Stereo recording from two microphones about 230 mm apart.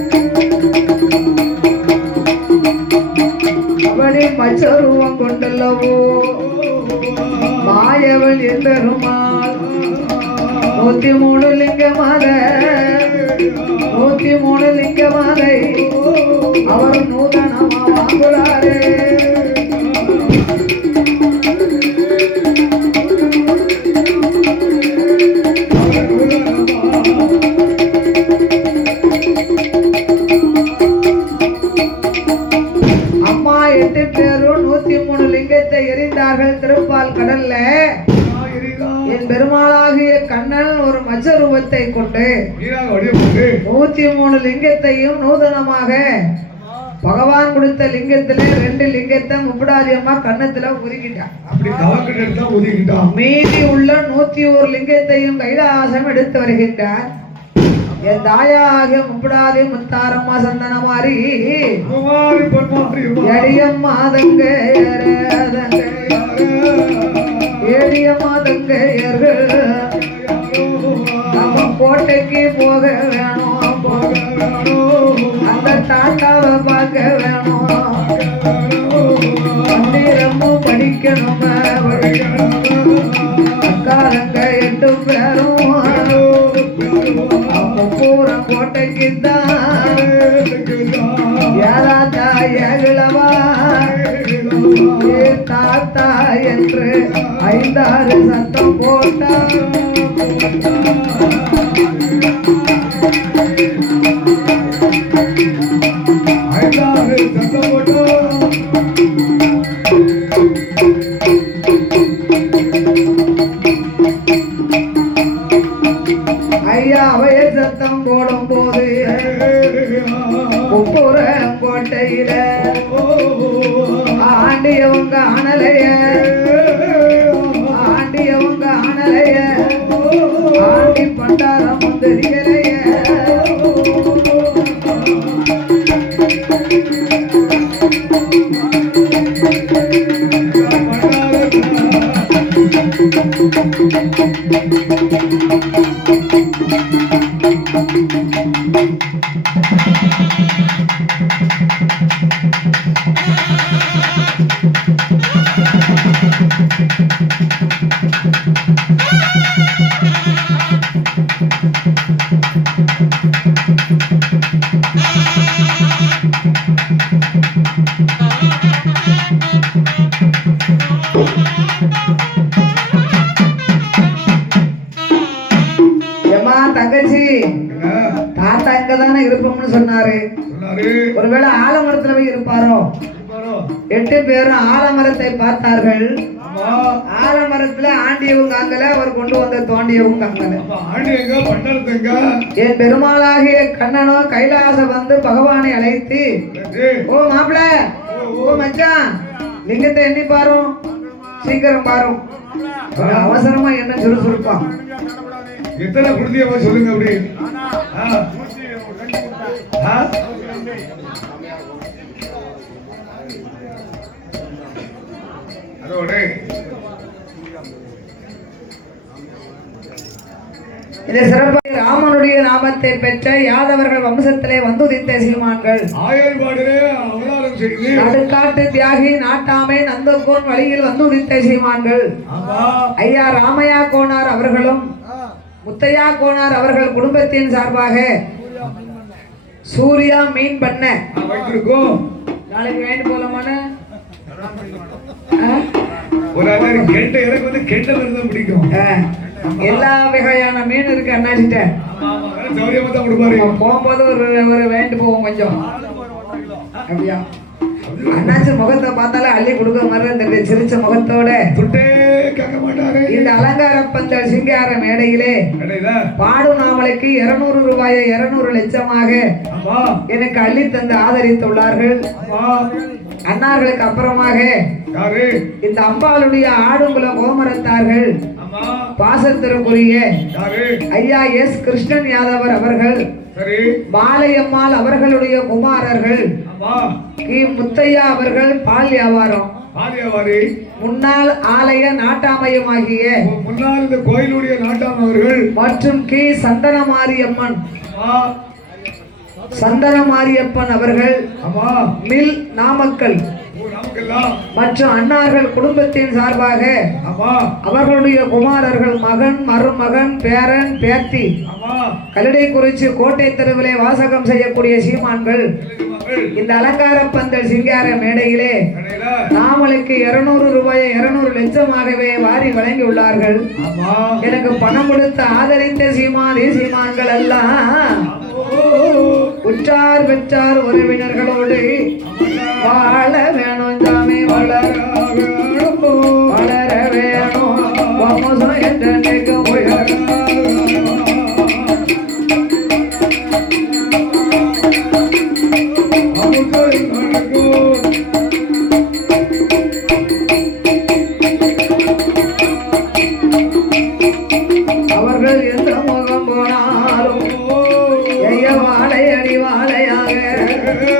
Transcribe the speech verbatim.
அவளை மச்சருவம் கொண்டல்லவோ மாயவள் எந்தருமாள் நூத்தி மூணு லிங்க மாலை நூத்தி மூணு லிங்க மாலை அவர் நூதனமா வாங்குறாரே அம்மா எட்டு பேரும் நூத்தி மூணு லிங்கத்தை எரிந்தார்கள் திருப்பால் கடல்ல. என் பெருமாளாகிய கண்ணன் ஒரு மச்ச ரூபத்தை கொண்டு நூத்தி மூணு லிங்கத்தையும் நூதனமாக பகவான் கொடுத்த லிங்கத்திலே ரெண்டு லிங்கத்தை முப்படாதியமா கண்ணத்துல ஒதுக்கிட்டான். மீதி உள்ள நூத்தி ஒரு லிங்கத்தையும் கைலாசம் எடுத்து வருகின்றார். என் தாயாக முப்படாதி முத்தாரம்மா சந்தனமாரி எடியம்மா தங்க ஏடியம்மா தங்கையர்கள் நம்ம கோட்டைக்கு போக வேணும் போக வேணும் அந்த தாத்தாவை பார்க்க வேணும் பன்னிரமும் படிக்கணும் அக்காரங்க எட்டு பேரும் அவங்க பூரா கோட்டைக்கு தான் ஏதாத்தா ஏகலவா தாத்தா என்று ஐந்தாறு சத்தம் போட்டா ஐந்தாறு சத்தம் போட்டோ ஐயா அவைய சத்தம் போடும் போது உப்புற கோட்டையில ஆண்டியவங்க அனலைய ஆண்டியவங்க அனலைய ஆண்டி பண்டாரம் தெரியலைய தங்கச்சி தாத்தா இங்கதானே இருப்போம்னு சொன்னாரு. ஒருவேளை ஆலமரத்துல போய் இருப்பாரோ? எட்டு பேரும் ஆலமரத்தை பார்த்தார்கள். ஆலமரத்துல ஆண்டியவும் காங்கல, அவர் கொண்டு வந்த தோண்டியவும் காங்கல. என் பெருமாளாகிய கண்ணனோ கைலாச வந்து பகவானை அழைத்து, ஓ மாப்பிள, ஓ மச்சான், லிங்கத்தை எண்ணி பாரும், சீக்கிரம் பாரும். அவசரமா என்ன சுறுசுறுப்பான். எத்தனை குருதியவா சொல்லுங்க. அப்படி இந்த சிறப்பாக ராமனுடைய நாமத்தை பெற்ற யாதவர்கள் வம்சத்திலே வந்துதித்த சீமான்கள் நடுக்காட்டு தியாகி நாட்டாமை நந்தகோன் வழியில் வந்துதித்த சீமான்கள் ஐயா ராமையா கோனார் அவர்களும் முத்தையா கோனார் அவர்கள் குடும்பத்தின் சார்பாக சூர்யா மீன் பண்ண நாளைக்கு வேண்டு போலமான எல்லா வகையான மீன் இருக்கு அண்ணாச்சிட்ட. போகும்போது ஒரு ஒரு வேண்டு போவோம் கொஞ்சம். அப்படியா அண்ணாச்சி முகத்தை பார்த்தாலே அள்ளி கொடுக்க மாதிரி இந்த சிரிச்ச முகத்தோட இந்த அலங்கார பந்தல் சிங்கார மேடையிலே பாடும் நாவலுக்கு இருநூறு ரூபாயை இருநூறு லட்சமாக எனக்கு அள்ளி தந்து ஆதரித்துள்ளார்கள். அன்னார்களுக்கு அப்புறமாக இந்த அம்பாளுடைய ஆடுங்குல கோமரத்தார்கள் பாசத்திற்குரிய ஐயா எஸ் கிருஷ்ணன் யாதவர் அவர்கள், மாலையம்மாள் அவர்களுடைய குமாரர்கள், கி முத்தையா அவர்கள் பால் வியாபாரம் முன்னாள் ஆலய நாட்டாமையமாகிய முன்னாள் இந்த கோயிலுடைய நாட்டாம் அவர்கள் மற்றும் கி சந்தனமாரியம்மன் சந்தனமாரியப்பன் அவர்கள் மில் நாமக்கல் மற்றும் அன்னார்கள் குடும்பத்தின் சார்பாக அவர்களுடைய குமாரர்கள் மகன் மருமகன் பேரன் பேத்தி கல்லடைக்குறிச்சி கோட்டை தெருவிலே வாசகம் செய்யக்கூடிய சீமான்கள் இந்த அலங்கார பந்தல் சிங்கார மேடையிலே நாமளுக்கு இருநூறு ரூபாயை இருநூறு லட்சமாகவே வாரி வழங்கி உள்ளார்கள். எனக்கு பணம் கொடுத்து ஆதரித்த சீமானே சீமான்கள் எல்லாம் உற்றார் பெற்றார் உறவினர்களோடு வாழ வேணும் சாமி, வளர வளர வேணும் அவர்கள் எந்த முகம் போனாலும் வாழை அடி வாழையாக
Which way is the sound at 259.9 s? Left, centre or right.
Left.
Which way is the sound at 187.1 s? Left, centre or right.
Left.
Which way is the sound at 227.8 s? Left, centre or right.
Left.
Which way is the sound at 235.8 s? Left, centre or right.
Left.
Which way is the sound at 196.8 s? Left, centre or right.
Left.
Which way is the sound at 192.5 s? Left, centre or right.
Left.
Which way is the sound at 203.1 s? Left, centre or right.
Left.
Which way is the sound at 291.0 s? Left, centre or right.
Left.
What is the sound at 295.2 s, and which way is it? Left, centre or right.
A man's voice, left.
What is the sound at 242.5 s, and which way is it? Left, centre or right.
Speech, left.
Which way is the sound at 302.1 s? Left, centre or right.
Left.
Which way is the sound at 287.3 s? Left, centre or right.
Left.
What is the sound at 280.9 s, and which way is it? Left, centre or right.
A woman's voice, left.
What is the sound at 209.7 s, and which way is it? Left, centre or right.
Music, centre.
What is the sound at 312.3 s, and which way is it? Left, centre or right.
A man's voice, left.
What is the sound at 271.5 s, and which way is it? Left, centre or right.
A woman's voice, left.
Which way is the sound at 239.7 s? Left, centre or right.
Left.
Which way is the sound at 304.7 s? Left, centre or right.
Left.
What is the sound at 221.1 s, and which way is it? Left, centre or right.
A man's voice, left.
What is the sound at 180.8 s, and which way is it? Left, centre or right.
A man's voice, left.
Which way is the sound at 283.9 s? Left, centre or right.
Left.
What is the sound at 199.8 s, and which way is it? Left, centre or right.
A man's voice, left.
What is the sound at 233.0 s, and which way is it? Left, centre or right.
Speech, left.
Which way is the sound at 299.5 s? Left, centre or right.
Left.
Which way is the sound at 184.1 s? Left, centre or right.
Left.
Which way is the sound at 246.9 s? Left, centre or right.
Left.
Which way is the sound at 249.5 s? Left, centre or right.
Left.